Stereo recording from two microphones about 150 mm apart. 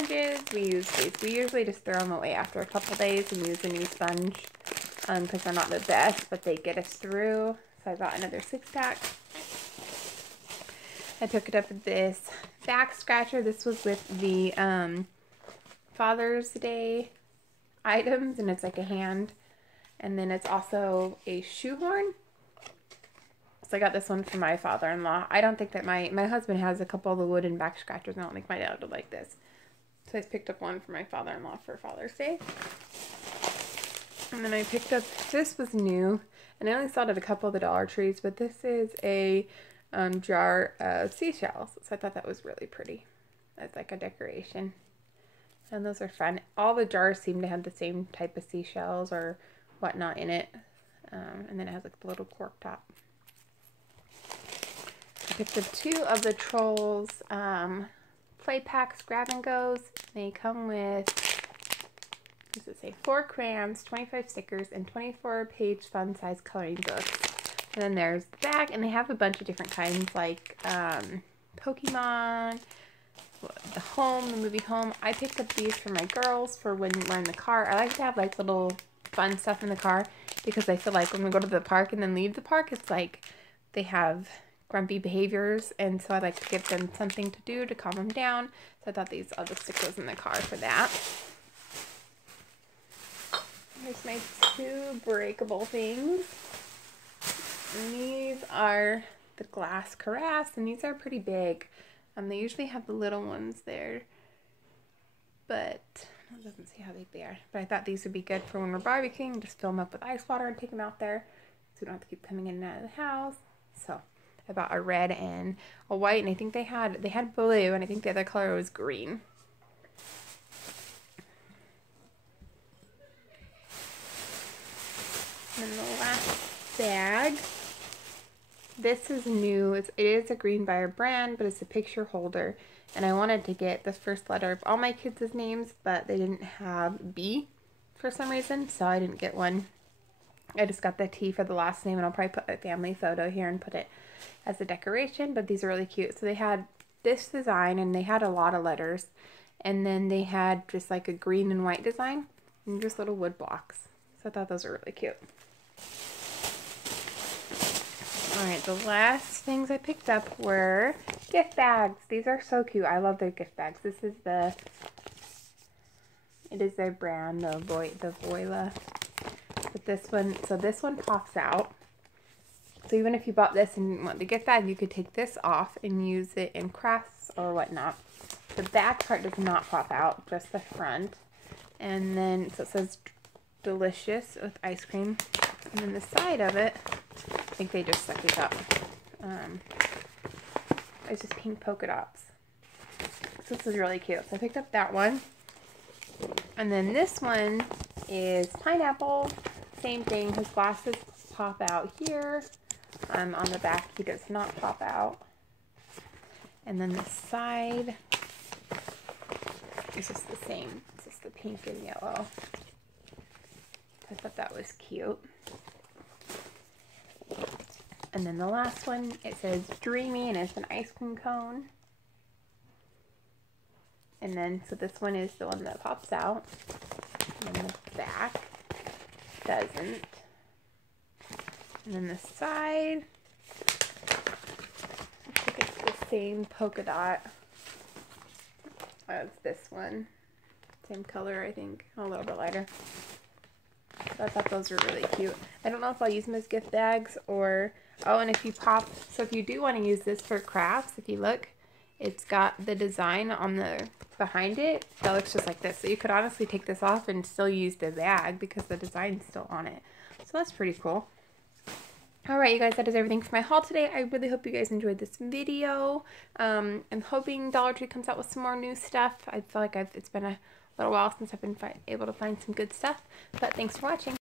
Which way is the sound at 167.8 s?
15° right (ahead or behind).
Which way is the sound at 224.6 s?
10° right (ahead or behind).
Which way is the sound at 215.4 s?
20° right (ahead or behind).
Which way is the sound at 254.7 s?
10° right (ahead or behind).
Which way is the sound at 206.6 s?
5° right (ahead or behind).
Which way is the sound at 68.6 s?
5° right (ahead or behind).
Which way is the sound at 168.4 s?
25° right (ahead or behind).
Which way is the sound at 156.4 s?
40° left (ahead or behind).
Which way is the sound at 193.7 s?
55° right (ahead or behind).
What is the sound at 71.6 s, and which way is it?
Speech, 10° right (ahead or behind).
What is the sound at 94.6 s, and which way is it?
Speech, centre (ahead or behind).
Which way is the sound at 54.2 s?
45° left (ahead or behind).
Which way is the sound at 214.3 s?
10° right (ahead or behind).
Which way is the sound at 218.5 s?
10° right (ahead or behind).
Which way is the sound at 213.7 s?
20° right (ahead or behind).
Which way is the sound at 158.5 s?
5° right (ahead or behind).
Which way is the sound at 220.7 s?
35° right (ahead or behind).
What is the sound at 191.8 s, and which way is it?
Speech, 5° right (ahead or behind).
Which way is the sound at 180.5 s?
20° right (ahead or behind).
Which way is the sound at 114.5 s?
5° right (ahead or behind).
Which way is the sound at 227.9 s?
10° right (ahead or behind).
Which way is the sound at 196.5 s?
Centre (ahead or behind).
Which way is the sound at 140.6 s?
5° right (ahead or behind).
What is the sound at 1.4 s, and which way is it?
Speech, 10° right (ahead or behind).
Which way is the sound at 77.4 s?
15° right (ahead or behind).